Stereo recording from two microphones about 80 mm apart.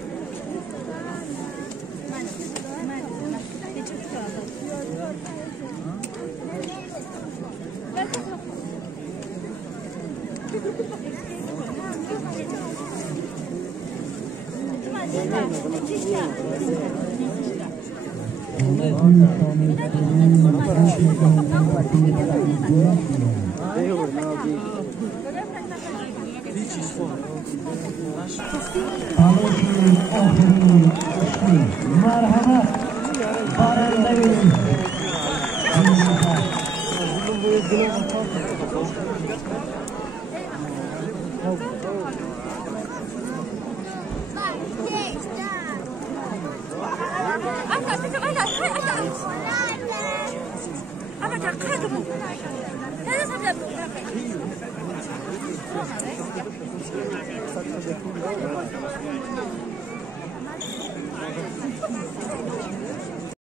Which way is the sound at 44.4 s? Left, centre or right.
Right.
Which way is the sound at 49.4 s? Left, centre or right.
Right.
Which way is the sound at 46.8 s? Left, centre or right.
Centre.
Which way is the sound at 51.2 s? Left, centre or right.
Centre.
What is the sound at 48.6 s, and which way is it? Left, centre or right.
Music, centre.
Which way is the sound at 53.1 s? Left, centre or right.
Right.